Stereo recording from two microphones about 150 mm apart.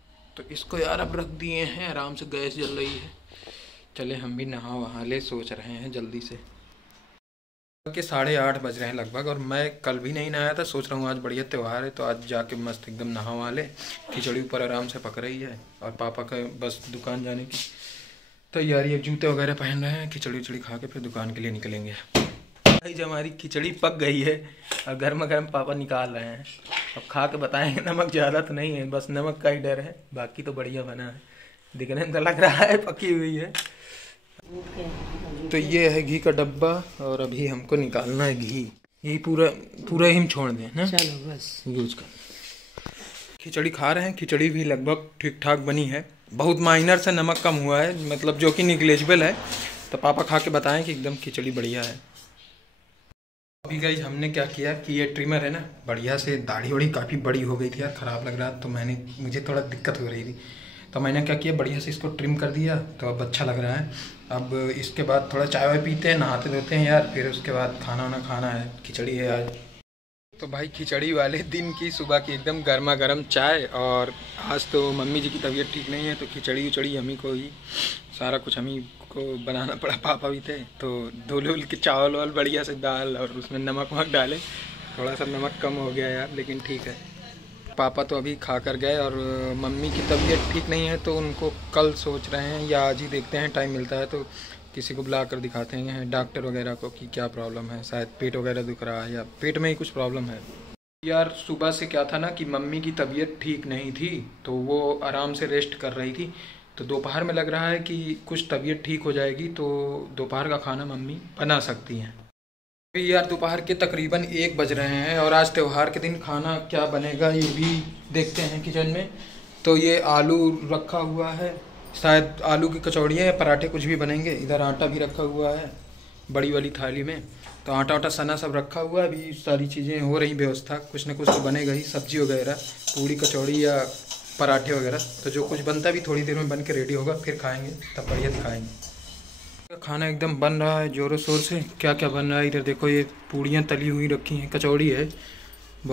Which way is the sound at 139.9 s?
15° right (ahead or behind).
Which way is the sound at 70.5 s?
10° right (ahead or behind).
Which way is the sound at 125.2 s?
40° left (ahead or behind).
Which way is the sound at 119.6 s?
10° left (ahead or behind).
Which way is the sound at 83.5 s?
10° right (ahead or behind).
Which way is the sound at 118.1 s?
10° left (ahead or behind).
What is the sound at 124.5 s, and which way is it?
Speech, 30° left (ahead or behind).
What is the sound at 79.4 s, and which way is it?
Speech, 15° right (ahead or behind).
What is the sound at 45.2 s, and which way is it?
A man's voice, centre (ahead or behind).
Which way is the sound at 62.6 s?
10° right (ahead or behind).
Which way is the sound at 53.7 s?
5° right (ahead or behind).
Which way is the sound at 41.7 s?
30° right (ahead or behind).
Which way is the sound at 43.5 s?
Centre (ahead or behind).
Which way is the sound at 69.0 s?
5° right (ahead or behind).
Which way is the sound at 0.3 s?
5° right (ahead or behind).